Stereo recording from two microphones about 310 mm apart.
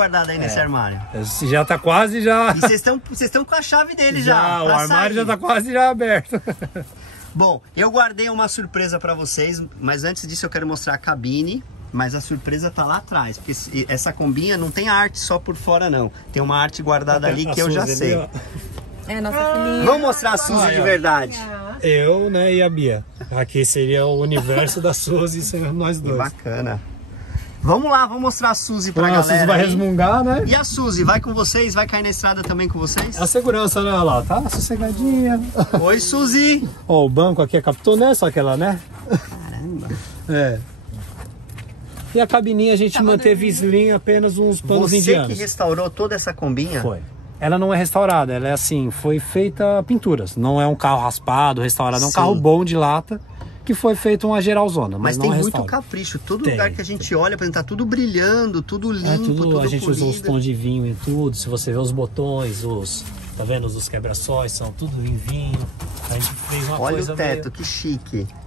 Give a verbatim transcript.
guardado aí nesse é. armário? Já tá quase já... E vocês estão vocês estão com a chave dele já. Já, o armário sair. já tá quase já aberto. Bom, eu guardei uma surpresa pra vocês, mas antes disso eu quero mostrar a cabine. Mas a surpresa tá lá atrás, porque essa combinha não tem arte só por fora não. Tem uma arte guardada ali que eu já sei. É, nossa filhinha. Vamos mostrar a Suzy ah, de verdade. Eu, né, e a Bia. Aqui seria o universo da Suzy, seriam nós dois. Que bacana. Vamos lá, vamos mostrar a Suzy pra ah, galera. A Suzy vai aí. resmungar, né? E a Suzy, vai com vocês? Vai cair na estrada também com vocês? A segurança, né? Olha lá, tá sossegadinha. Oi, Suzy. Ó, o banco aqui é capitão, só que ela, né? Caramba. É. E a cabininha a gente Tava manteve slim, apenas uns panos Você indianos. Você que restaurou toda essa combinha? Foi. Ela não é restaurada, ela é assim, foi feita pinturas. Não é um carro raspado, restaurado, é um Sim. carro bom de lata, que foi feito uma geralzona. Mas, mas não tem é muito capricho. Todo tem, lugar que a gente tem. olha, tá tudo brilhando, tudo limpo, é, tudo, tudo A gente polido. usa uns tons de vinho e tudo. Se você ver os botões, os... Tá vendo? Os quebra-sóis são tudo em vinho. A gente fez uma Olha coisa o teto, meio... que chique.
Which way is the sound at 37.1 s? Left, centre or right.
Centre.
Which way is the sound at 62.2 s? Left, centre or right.
Centre.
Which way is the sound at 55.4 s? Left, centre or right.
Centre.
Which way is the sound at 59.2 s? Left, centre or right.
Right.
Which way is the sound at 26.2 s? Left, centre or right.
Centre.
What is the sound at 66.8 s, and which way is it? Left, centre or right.
Speech, centre.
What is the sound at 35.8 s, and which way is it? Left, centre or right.
Speech, centre.